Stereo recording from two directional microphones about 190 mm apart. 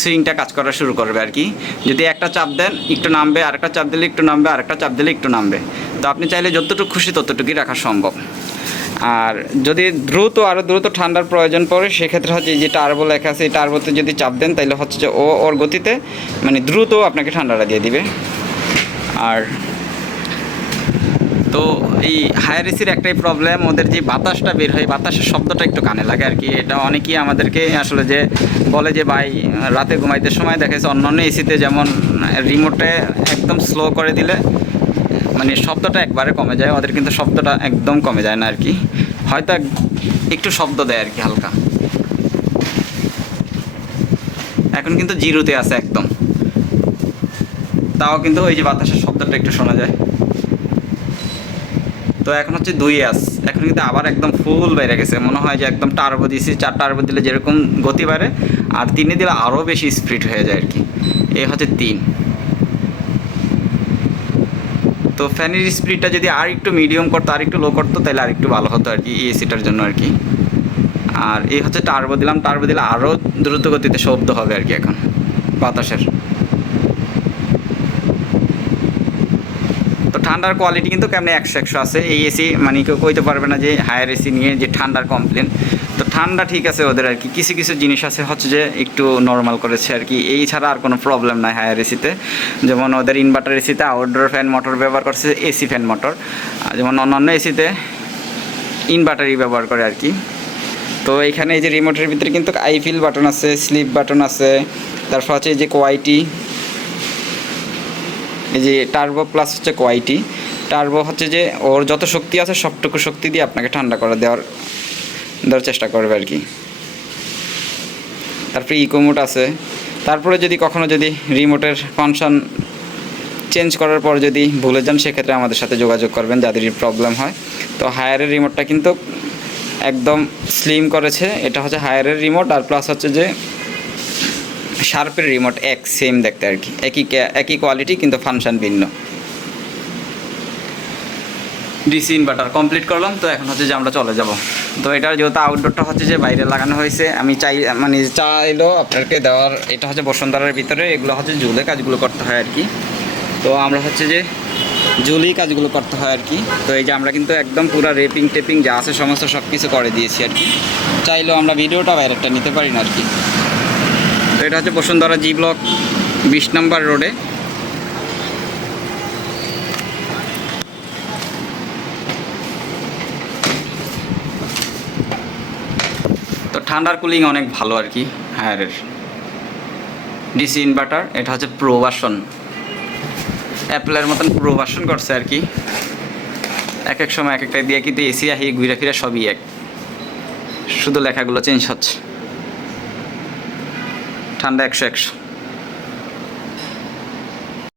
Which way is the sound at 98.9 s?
5° left (ahead or behind).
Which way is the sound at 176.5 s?
5° left (ahead or behind).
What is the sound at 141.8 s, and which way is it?
Speech, centre (ahead or behind).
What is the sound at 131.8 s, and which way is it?
Speech, centre (ahead or behind).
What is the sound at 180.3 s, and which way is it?
Speech, centre (ahead or behind).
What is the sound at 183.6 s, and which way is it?
Speech, 5° left (ahead or behind).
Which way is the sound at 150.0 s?
10° left (ahead or behind).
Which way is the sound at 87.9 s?
10° left (ahead or behind).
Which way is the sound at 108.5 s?
5° left (ahead or behind).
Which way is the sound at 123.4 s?
Centre (ahead or behind).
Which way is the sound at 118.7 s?
Centre (ahead or behind).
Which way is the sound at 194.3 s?
15° left (ahead or behind).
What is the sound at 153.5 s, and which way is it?
Speech, 5° right (ahead or behind).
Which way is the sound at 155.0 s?
40° left (ahead or behind).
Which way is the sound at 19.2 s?
5° left (ahead or behind).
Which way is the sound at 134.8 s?
Centre (ahead or behind).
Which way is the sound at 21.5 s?
5° left (ahead or behind).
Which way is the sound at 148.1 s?
45° left (ahead or behind).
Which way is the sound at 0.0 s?
Centre (ahead or behind).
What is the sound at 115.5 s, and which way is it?
Speech, centre (ahead or behind).